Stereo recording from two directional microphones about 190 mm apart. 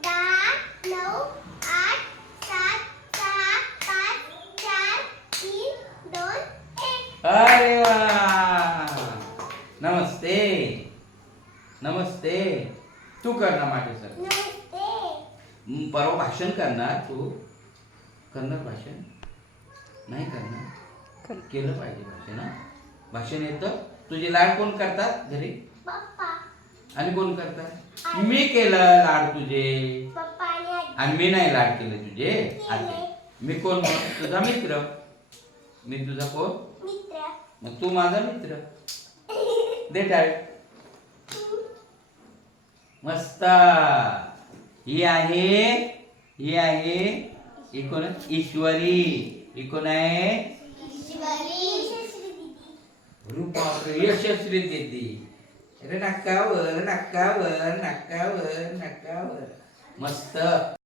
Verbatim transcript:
दहा नऊ आठ सात सहा पाच चार तीन दोन एक. अरे वा. नमस्ते नमस्ते. तू कर ना माझे सर. नमस्ते. परवा भाषण करणार तू? करणार भाषण? नाही करणार? केलं पाहिजे भाषण. ना भाषण येतं. तुझे लाड कोण करतात घरी? पप्पा. आणि कोण करतात? मी केलं लाड तुझे. पप्पा आणि मी नाही लाड केले तुझे. आते मी कोण? तुझा मित्र. मी तुझा कोण? मित्र. मग तू माझा मित्र. दे टाळी. मस्त. ही आहे ही आहे ही कोण? ईश्वरी. ही कोण आहे? यशस्वी दीदी. अरे नक्कावर नक्कावर नक्कावर नक्कावर. मस्त.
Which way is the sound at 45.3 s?
Centre (ahead or behind).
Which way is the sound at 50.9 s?
Centre (ahead or behind).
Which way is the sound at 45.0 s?
15° left (ahead or behind).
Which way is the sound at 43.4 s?
15° left (ahead or behind).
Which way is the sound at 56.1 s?
Centre (ahead or behind).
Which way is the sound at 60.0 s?
15° left (ahead or behind).